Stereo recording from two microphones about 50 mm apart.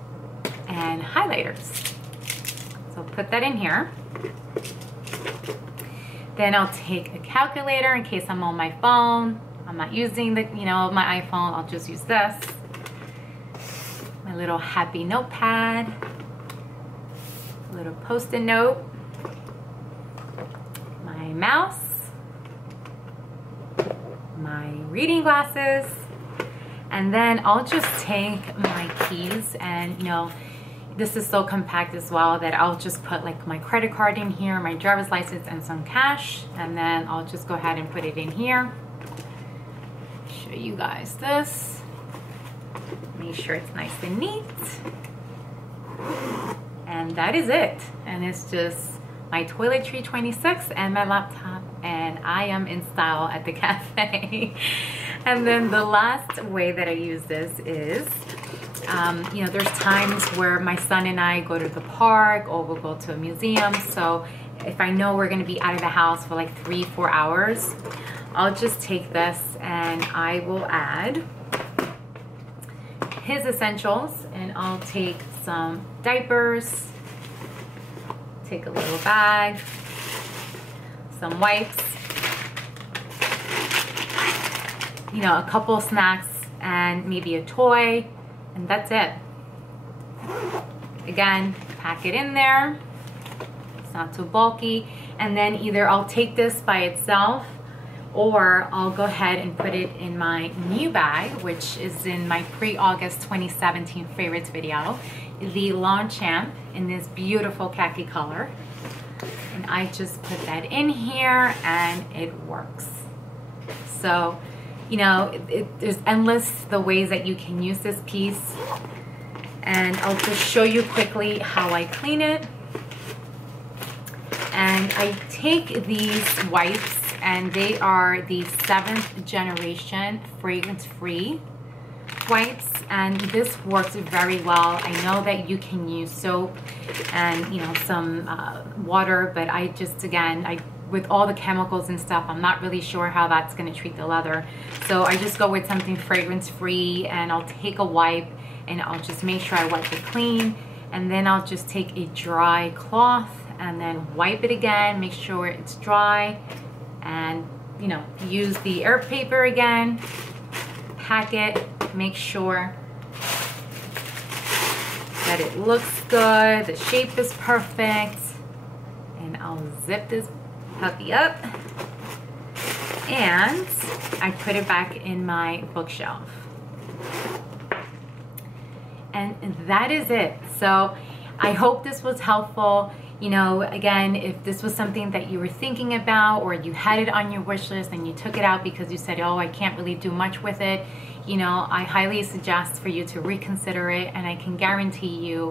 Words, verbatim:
and highlighters. So put that in here. Then I'll take a calculator in case I'm on my phone. I'm not using the, you know, my iPhone. I'll just use this. My little happy notepad. A little post-it note. My mouse. My reading glasses. And then I'll just take my keys, and you know, this is so compact as well that I'll just put like my credit card in here, my driver's license, and some cash, and then I'll just go ahead and put it in here. Show you guys this. Make sure it's nice and neat. And that is it. And it's just my toiletry twenty-six and my laptop, and I am in style at the cafe. And then the last way that I use this is, um, you know, there's times where my son and I go to the park or we'll go to a museum. So if I know we're gonna be out of the house for like three, four hours, I'll just take this and I will add his essentials, and I'll take some diapers, take a little bag, some wipes, you know, a couple of snacks, and maybe a toy, and that's it. Again, pack it in there. It's not too bulky. And then either I'll take this by itself, or I'll go ahead and put it in my new bag, which is in my pre-August twenty seventeen favorites video, the Longchamp in this beautiful khaki color. And I just put that in here and it works. So, you know, it, it, there's endless the ways that you can use this piece. And I'll just show you quickly how I clean it. And I take these wipes, and they are the seventh generation fragrance-free wipes, and this works very well. I know that you can use soap and, you know, some uh, water, but I just, again, I with all the chemicals and stuff, I'm not really sure how that's going to treat the leather. So I just go with something fragrance-free, and I'll take a wipe and I'll just make sure I wipe it clean, and then I'll just take a dry cloth and then wipe it again, make sure it's dry, and you know, use the air paper again, pack it, make sure that it looks good, the shape is perfect, and I'll zip this puppy up and I put it back in my bookshelf. And that is it. So I hope this was helpful. You know, again, if this was something that you were thinking about, or you had it on your wish list and you took it out because you said, oh, I can't really do much with it, you know, I highly suggest for you to reconsider it, and I can guarantee you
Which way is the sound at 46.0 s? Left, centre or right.
Centre.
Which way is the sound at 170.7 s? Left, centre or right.
Centre.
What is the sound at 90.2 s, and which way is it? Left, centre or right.
A woman's voice, centre.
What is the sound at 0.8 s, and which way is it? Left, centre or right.
A woman's voice, centre.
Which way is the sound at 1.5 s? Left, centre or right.
Centre.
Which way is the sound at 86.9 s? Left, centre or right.
Centre.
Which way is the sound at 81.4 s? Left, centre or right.
Centre.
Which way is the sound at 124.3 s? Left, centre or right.
Left.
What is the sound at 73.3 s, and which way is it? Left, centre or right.
A woman's voice, centre.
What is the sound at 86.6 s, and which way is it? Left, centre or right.
Speech, centre.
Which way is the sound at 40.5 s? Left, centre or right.
Centre.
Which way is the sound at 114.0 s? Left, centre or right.
Centre.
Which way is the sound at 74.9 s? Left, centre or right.
Centre.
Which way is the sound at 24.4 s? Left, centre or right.
Centre.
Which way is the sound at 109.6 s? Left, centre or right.
Centre.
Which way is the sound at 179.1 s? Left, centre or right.
Centre.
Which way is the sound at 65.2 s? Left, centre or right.
Centre.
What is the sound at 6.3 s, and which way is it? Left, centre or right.
A woman's voice, centre.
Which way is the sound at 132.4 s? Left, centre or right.
Centre.